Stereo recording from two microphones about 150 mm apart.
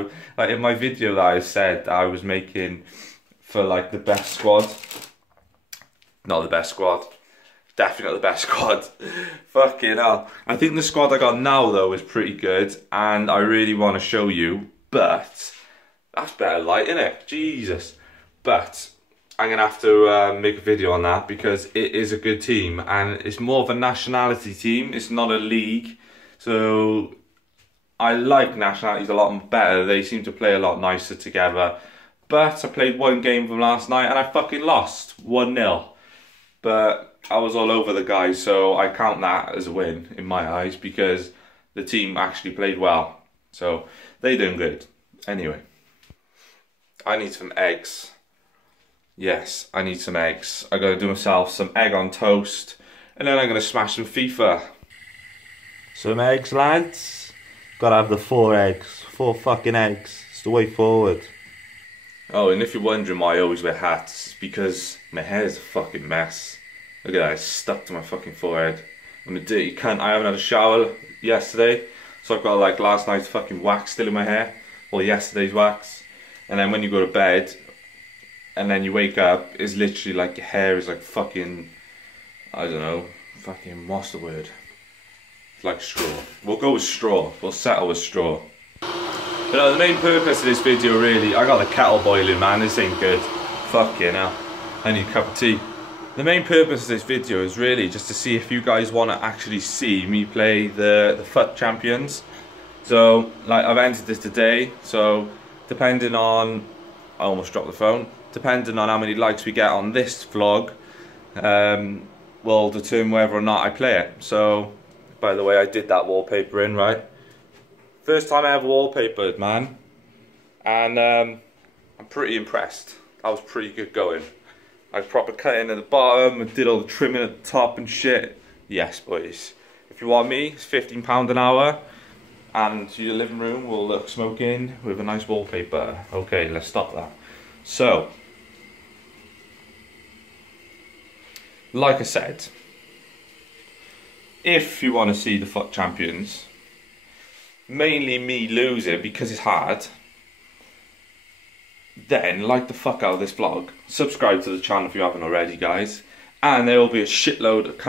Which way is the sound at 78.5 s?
5° right (ahead or behind).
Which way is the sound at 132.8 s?
25° left (ahead or behind).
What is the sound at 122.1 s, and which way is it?
Speech, centre (ahead or behind).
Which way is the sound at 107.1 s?
5° right (ahead or behind).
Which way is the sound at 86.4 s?
5° right (ahead or behind).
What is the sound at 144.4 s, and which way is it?
Speech, 10° right (ahead or behind).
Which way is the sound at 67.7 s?
10° right (ahead or behind).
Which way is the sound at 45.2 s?
5° right (ahead or behind).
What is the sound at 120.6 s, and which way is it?
Speech, 70° right (ahead or behind).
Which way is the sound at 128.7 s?
Centre (ahead or behind).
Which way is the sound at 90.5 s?
Centre (ahead or behind).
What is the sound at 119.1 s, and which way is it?
Speech, 50° right (ahead or behind).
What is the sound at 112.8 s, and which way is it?
Speech, 5° right (ahead or behind).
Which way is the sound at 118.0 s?
20° right (ahead or behind).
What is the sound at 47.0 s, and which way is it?
Speech, 5° right (ahead or behind).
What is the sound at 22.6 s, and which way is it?
Speech, 5° right (ahead or behind).